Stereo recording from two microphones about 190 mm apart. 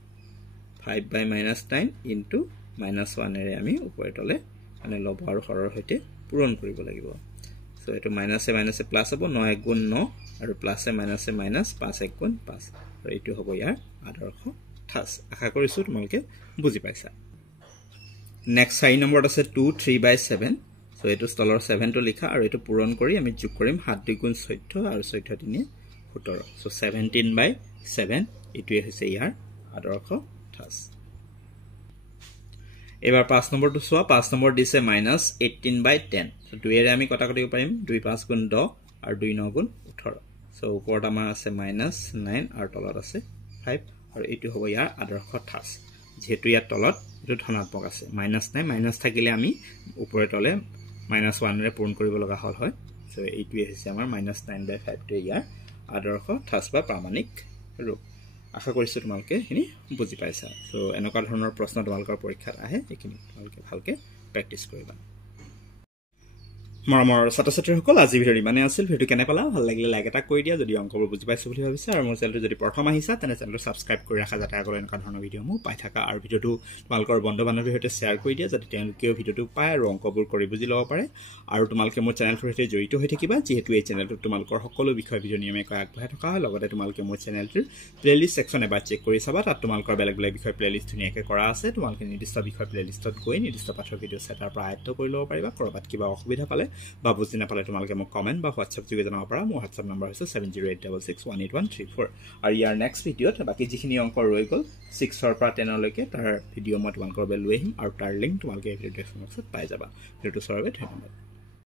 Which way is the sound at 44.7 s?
55° left (ahead or behind).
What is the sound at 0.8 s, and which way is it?
Speech, 55° left (ahead or behind).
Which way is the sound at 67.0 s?
40° left (ahead or behind).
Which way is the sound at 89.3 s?
40° left (ahead or behind).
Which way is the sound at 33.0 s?
50° left (ahead or behind).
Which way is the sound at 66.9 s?
40° left (ahead or behind).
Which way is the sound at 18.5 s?
55° left (ahead or behind).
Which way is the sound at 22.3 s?
55° left (ahead or behind).